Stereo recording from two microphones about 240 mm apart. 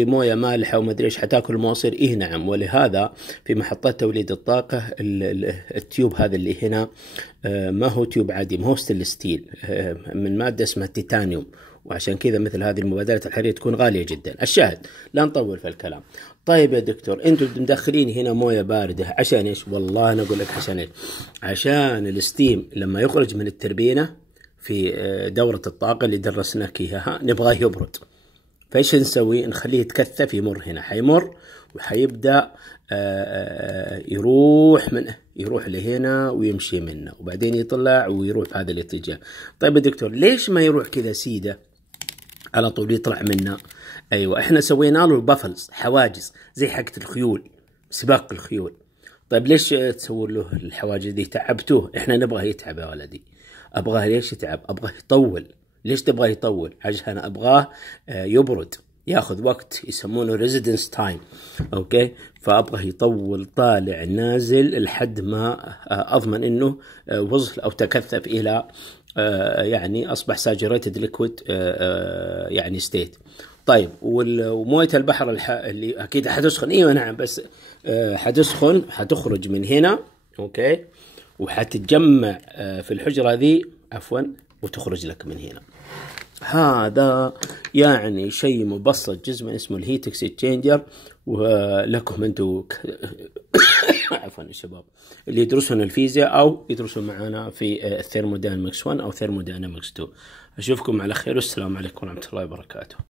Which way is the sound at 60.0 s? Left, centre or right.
Centre.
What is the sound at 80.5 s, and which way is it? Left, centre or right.
Speech, centre.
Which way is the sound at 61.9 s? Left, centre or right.
Centre.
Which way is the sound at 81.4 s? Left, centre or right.
Centre.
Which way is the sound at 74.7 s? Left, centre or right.
Centre.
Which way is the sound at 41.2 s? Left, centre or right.
Centre.